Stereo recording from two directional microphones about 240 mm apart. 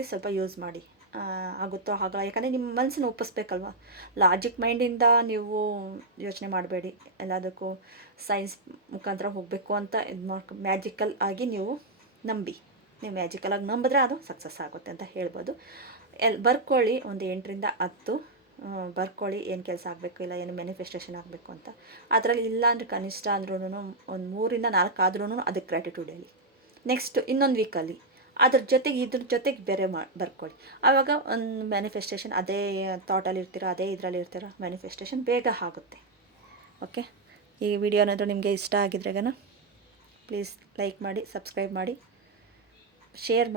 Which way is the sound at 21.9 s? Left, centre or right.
Right.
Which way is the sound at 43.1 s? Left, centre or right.
Right.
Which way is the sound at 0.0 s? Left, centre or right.
Right.